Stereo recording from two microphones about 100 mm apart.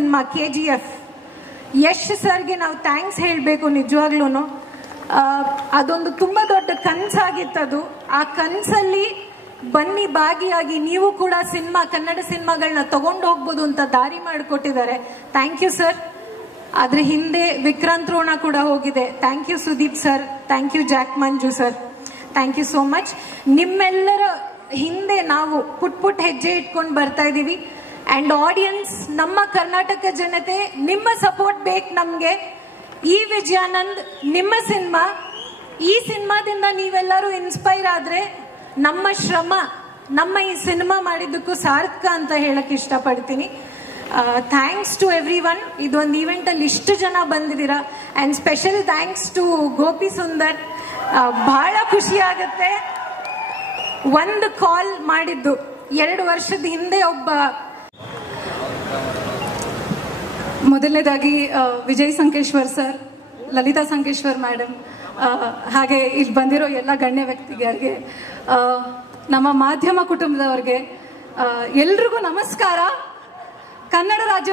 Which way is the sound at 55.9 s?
20° right (ahead or behind).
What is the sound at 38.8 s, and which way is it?
A woman's voice, 20° right (ahead or behind).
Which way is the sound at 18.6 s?
20° right (ahead or behind).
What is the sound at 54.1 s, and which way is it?
A woman's voice, 20° right (ahead or behind).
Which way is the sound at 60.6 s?
30° right (ahead or behind).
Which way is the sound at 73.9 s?
30° right (ahead or behind).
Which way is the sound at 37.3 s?
20° right (ahead or behind).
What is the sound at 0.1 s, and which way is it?
A woman's voice, 20° right (ahead or behind).